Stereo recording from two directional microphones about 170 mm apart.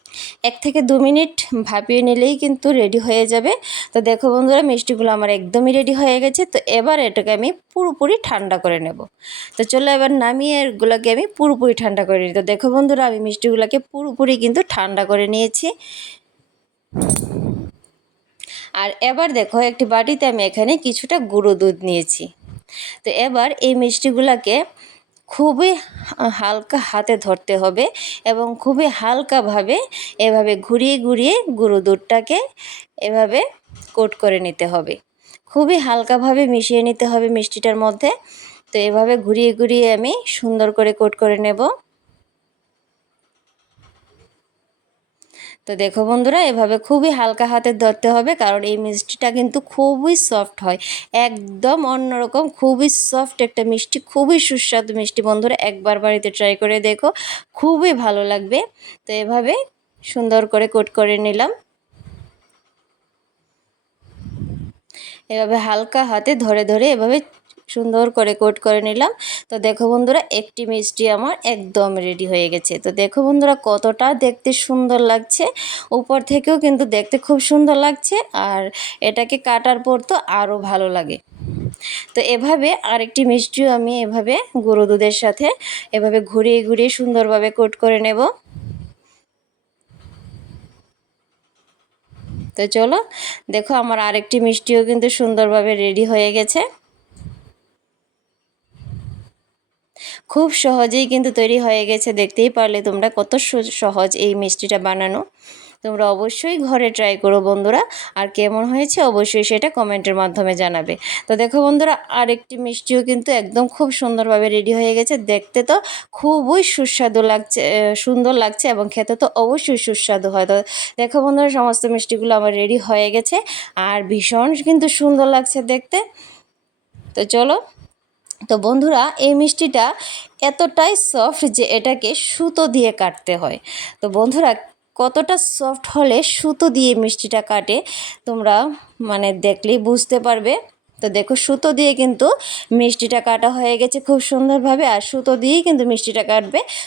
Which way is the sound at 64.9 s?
35° right (ahead or behind).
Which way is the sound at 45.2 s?
35° right (ahead or behind).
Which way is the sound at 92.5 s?
30° right (ahead or behind).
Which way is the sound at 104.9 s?
30° right (ahead or behind).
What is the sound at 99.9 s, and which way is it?
A woman's voice, 35° right (ahead or behind).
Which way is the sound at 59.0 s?
35° right (ahead or behind).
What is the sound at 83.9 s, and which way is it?
A woman's voice, 30° right (ahead or behind).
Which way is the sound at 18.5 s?
35° right (ahead or behind).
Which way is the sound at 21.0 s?
30° right (ahead or behind).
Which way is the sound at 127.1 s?
30° right (ahead or behind).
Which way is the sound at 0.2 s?
30° right (ahead or behind).